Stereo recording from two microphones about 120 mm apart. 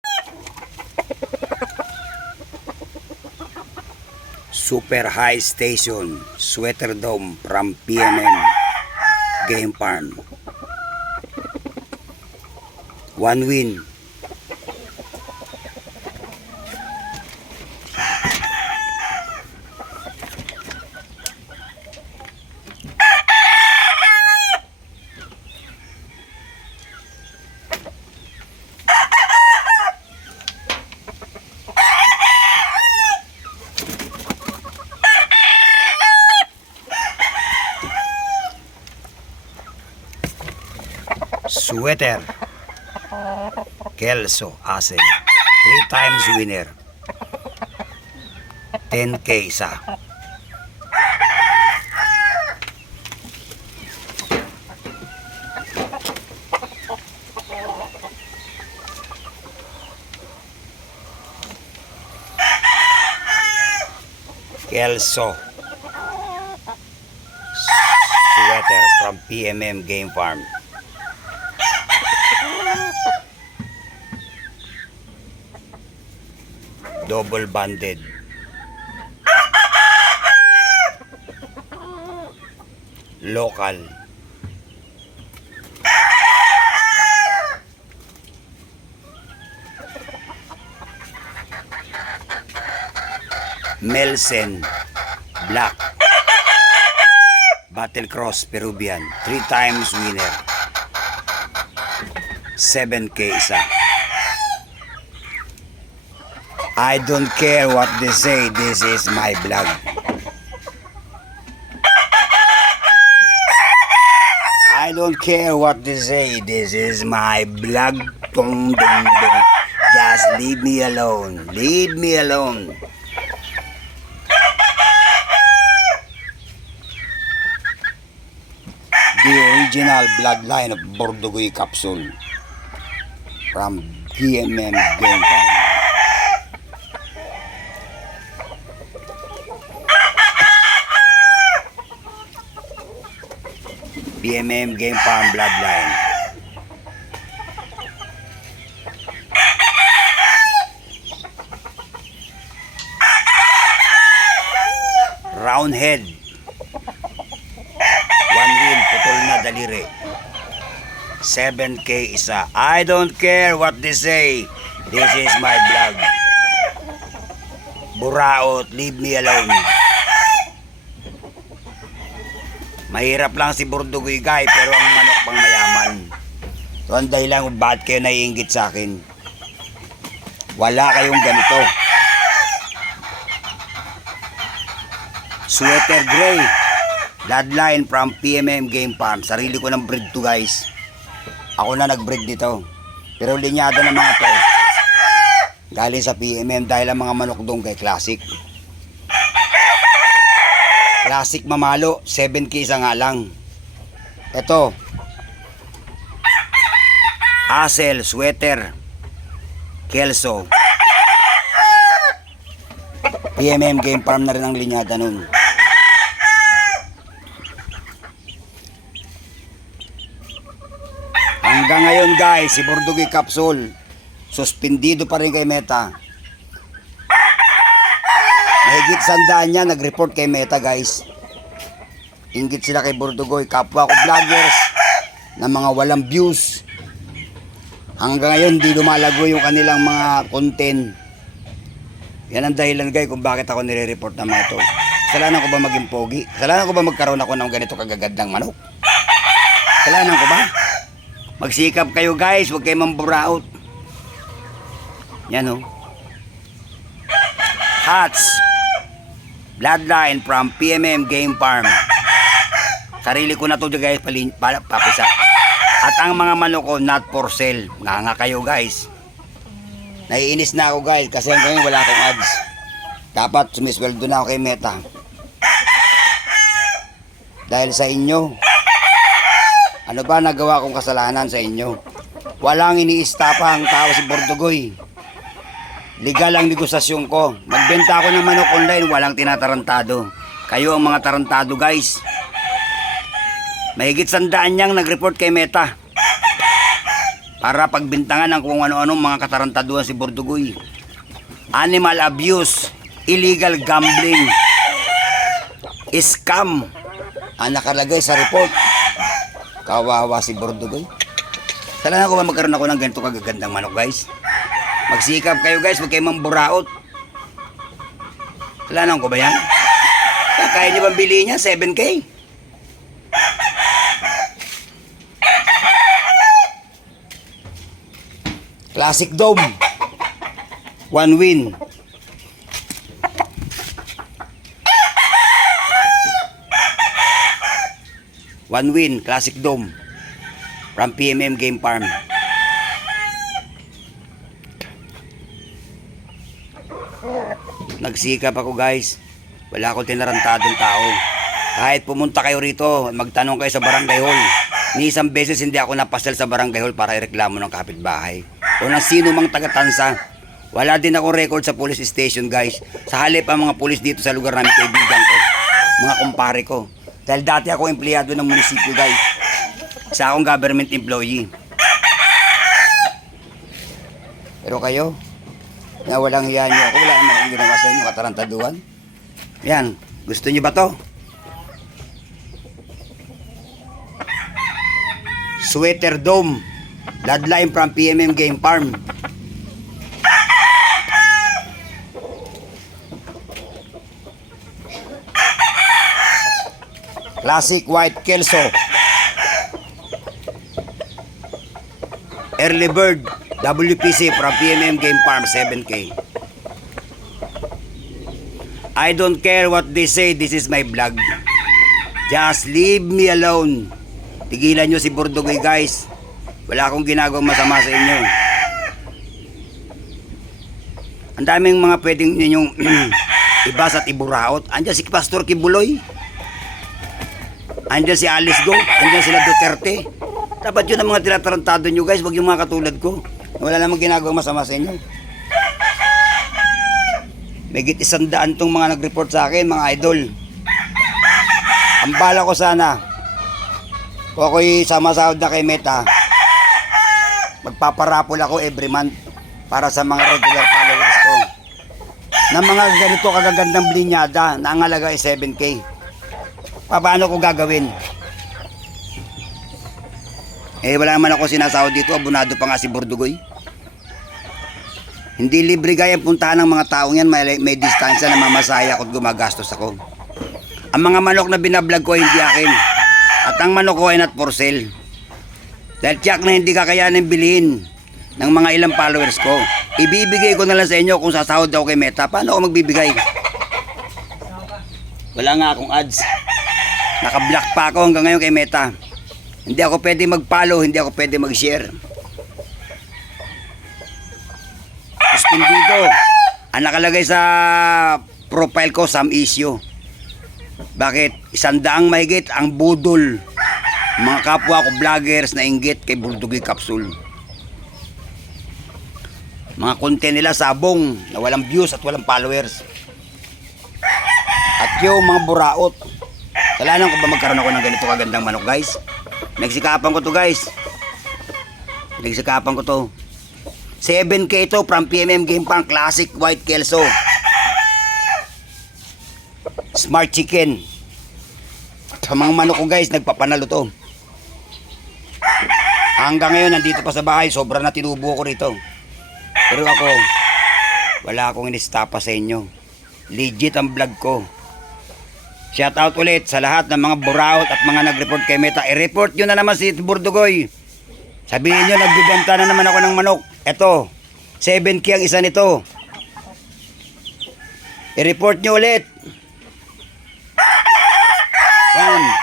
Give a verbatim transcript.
Super High Station, Sweater Dome from P N M Game Farm. One win. Sweater Kelso Asen, three times winner, ten K isa. Kelso Sweater from P M M Game Farm. Double banded. Local. Melsen Black Battle Cross Peruvian, three times winner, seven K isa. I don't care what they say, this is my vlog. I don't care what they say, this is my vlog. Dong, dong, dong. Just leave me alone, leave me alone. The original bloodline of Bordogoy Capsule from P M M Game Farm. P M M Game Farm bloodline. Round head. One win, putol na daliri. seven K isa. I don't care what they say. This is my vlog. Buraot, leave me alone. Mahirap lang si Burdugoy guy, pero ang manok pang mayaman. So ang dahilan kung bakit kayo naiinggit sa akin. Wala kayong ganito. Sweater gray. Bloodline from P M M Game Farm. Sarili ko ng breed to guys. Ako na nag-breed nito. Pero linyado ng mga to. Galing sa P M M dahil ang mga manok doon kay Classic. Classic mamalo. seven K isa nga lang. Ito. Hassel, sweater. Kelso. P M M Game Farm na rin ang linyada nun. Hanggang ngayon guys, si Burdugoy Capsule suspendido pa rin kay Meta. Mahigit sandaan niya nag-report kay Meta guys. Inggit sila kay Burdugoy, kapwa ko vloggers na mga walang views. Hanggang ngayon di lumalago yung kanilang mga content. Yan ang dahilan guys kung bakit ako nire-report na mga to. Kasalanan ko ba maging pogi? Kasalanan ko ba magkaroon ako ng ganito kagagandang manok? Kasalanan ko ba? Magsikap kayo guys, huwag kayo mamburaot. Yan o. Hats. Bloodline from P M M Game Farm. Sarili ko na to guys, papisa. At ang mga manok ko, not for sale. Nga nga kayo guys. Naiinis na ako guys, kasi ngayon wala akong ads. Dapat sumisweldo na ako kay Meta. Dahil sa inyo. Ano ba nagawa kong kasalanan sa inyo? Walang iniistapa ang tao si Burdugoy. Legal ang negosasyon ko. Magbenta ako ng manok online, walang tinatarantado. Kayo ang mga tarantado guys. Mahigit sandaan niyang nag-report kay Meta. Para pagbintangan ng kung ano-anong mga katarantaduhan si Burdugoy. animal abuse, illegal gambling, scam ang nakalagay sa report. Kawawa si Bordugoy. Talaga ko ba magkaroon ako ng ganito kagagandang manok, guys? Magsikap kayo, guys, huwag kayo mamburaot. Talaga ko ba yan? Kaya niyo bang bilhin niya? seven K? Classic Dome, one win. One win, Classic Dome from P M M Game Farm. Nagsikap ako, guys. Wala akong tinarantadong tao. Kahit pumunta kayo rito, magtanong kayo sa barangay hall. Ni isang beses hindi ako napasal sa barangay hall para ireklamo ng kapitbahay o ng sino mang taga-tansa. Wala din akong record sa police station, guys. Sa halip ang mga pulis dito sa lugar namin, kaibigan ko, mga kumpare ko. Dahil dati ako empleyado ng munisipyo, guys. Isa akong government employee. Pero kayo, na walang hiya nyo ako, wala naman akong ginawa sa inyo, katarantaduhan. Yan, gusto nyo ba to? Sweater Dome, bloodline from P M M Game Farm. Classic White Kelso, Early Bird W P C from P M M Game Farm, seven K. I don't care what they say, this is my vlog. Just leave me alone. Tigilan nyo si Bordugoy, guys. Wala akong ginagawang masama sa inyo. Ang daming mga pwedeng ninyong ibas at iburaot. Andiyan si Pastor Kibuloy. Andiyan si Alice Go. Andiyan sila Duterte. Dapat yun ang mga tinatarantado nyo, guys. Huwag yung mga katulad ko. Wala namang ginagawang masama sa inyo. Megit isang daan tong mga nag-report sa akin, mga idol. Ang bala ko sana, kung ako'y sama-sahod na kay Meta, magpaparapol ako every month para sa mga regular followers ko ng mga ganito kagagandang blinyada na ang halaga ay seven K. Paano ko gagawin? Eh wala naman ako sinasahod dito, abonado pa nga si Bordugoy. Hindi libre gaya puntahan ng mga taong yan, may, may distansya na mamasaya at gumagastos ako. Ang mga manok na binablog ko hindi akin. At ang manok ko ay not for sale. Dahil tiyak na hindi kakayanin bilhin ng mga ilang followers ko. Ibibigay ko na lang sa inyo kung sasahod ako kay Meta. Paano ako magbibigay? Wala nga akong ads. Naka-block pa ako hanggang ngayon kay Meta. Hindi ako pwede mag-follow, hindi ako pwede mag-share. Suspendido. Ang nakalagay sa profile ko, some issue. Bakit? Isandaang mahigit ang budol. Mga kapwa ko vloggers na inggit kay Bordugoy Capsule. Mga content nila sabong na walang views at walang followers. At yung mga buraot. Kailangan ko ba magkaroon ako ng ganito kagandang manok, guys? Nagsikapan ko to, guys. Nagsikapan ko to. seven K ito from P M M Game Farm, Classic White Kelso. Smart Chicken. Sa mga manok ko, guys, nagpapanalo to. Hanggang ngayon, nandito pa sa bahay. Sobra na tinubo ko rito. Pero ako, wala akong inistapa sa inyo. Legit ang vlog ko. Shout out ulit sa lahat ng mga buraot at mga nag-report kay Meta. I-report nyo na naman si Bordugoy. Sabihin nyo, nagbibenta na naman ako ng manok. Eto, seven K ang isa nito. I-report nyo ulit. Yan.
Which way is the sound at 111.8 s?
90° right.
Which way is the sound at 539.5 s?
25° left (ahead or behind).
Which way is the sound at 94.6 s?
30° left (ahead or behind).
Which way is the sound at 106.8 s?
25° left (ahead or behind).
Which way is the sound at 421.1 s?
15° left (ahead or behind).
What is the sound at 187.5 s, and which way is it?
Speech, 25° left (ahead or behind).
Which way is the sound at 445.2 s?
30° left (ahead or behind).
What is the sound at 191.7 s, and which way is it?
A man's voice, 45° left (ahead or behind).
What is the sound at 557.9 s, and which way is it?
Speech, 30° left (ahead or behind).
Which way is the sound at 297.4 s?
10° left (ahead or behind).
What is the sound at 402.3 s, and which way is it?
Chicken, 25° left (ahead or behind).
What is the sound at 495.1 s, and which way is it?
Chicken, 25° left (ahead or behind).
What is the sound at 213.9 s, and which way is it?
Speech, 55° left (ahead or behind).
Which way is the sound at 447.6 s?
30° left (ahead or behind).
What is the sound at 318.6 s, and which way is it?
Speech, 15° left (ahead or behind).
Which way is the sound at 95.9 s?
50° left (ahead or behind).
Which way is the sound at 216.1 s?
5° left (ahead or behind).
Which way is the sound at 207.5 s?
15° left (ahead or behind).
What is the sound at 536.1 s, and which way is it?
Speech, 20° left (ahead or behind).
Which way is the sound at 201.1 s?
30° left (ahead or behind).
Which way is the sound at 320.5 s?
15° left (ahead or behind).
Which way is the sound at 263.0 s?
15° left (ahead or behind).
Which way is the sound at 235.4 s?
40° left (ahead or behind).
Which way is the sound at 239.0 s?
25° left (ahead or behind).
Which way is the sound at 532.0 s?
35° left (ahead or behind).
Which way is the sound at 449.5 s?
25° left (ahead or behind).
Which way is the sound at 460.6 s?
25° left (ahead or behind).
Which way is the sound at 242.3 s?
20° left (ahead or behind).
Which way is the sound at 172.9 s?
15° left (ahead or behind).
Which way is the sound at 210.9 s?
60° left (ahead or behind).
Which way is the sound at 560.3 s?
65° left (ahead or behind).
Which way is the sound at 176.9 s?
40° left (ahead or behind).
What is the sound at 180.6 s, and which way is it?
Speech, 60° left (ahead or behind).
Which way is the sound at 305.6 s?
20° left (ahead or behind).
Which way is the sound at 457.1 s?
30° left (ahead or behind).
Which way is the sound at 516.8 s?
Centre (ahead or behind).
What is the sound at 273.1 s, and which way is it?
Speech, 60° left (ahead or behind).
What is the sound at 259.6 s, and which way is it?
Speech, 15° left (ahead or behind).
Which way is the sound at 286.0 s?
25° left (ahead or behind).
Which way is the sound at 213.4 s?
45° left (ahead or behind).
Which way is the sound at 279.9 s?
35° left (ahead or behind).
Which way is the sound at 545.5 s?
10° left (ahead or behind).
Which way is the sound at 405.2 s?
15° left (ahead or behind).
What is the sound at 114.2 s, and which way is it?
Chicken, 25° left (ahead or behind).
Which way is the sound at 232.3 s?
30° left (ahead or behind).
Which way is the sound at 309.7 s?
40° left (ahead or behind).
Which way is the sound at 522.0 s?
25° left (ahead or behind).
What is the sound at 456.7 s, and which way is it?
A man's voice, 25° left (ahead or behind).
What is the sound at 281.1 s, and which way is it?
Speech, 35° left (ahead or behind).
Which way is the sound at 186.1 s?
15° right (ahead or behind).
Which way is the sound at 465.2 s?
30° left (ahead or behind).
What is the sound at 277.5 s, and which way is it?
Speech, 35° left (ahead or behind).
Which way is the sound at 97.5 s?
15° left (ahead or behind).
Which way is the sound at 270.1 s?
40° left (ahead or behind).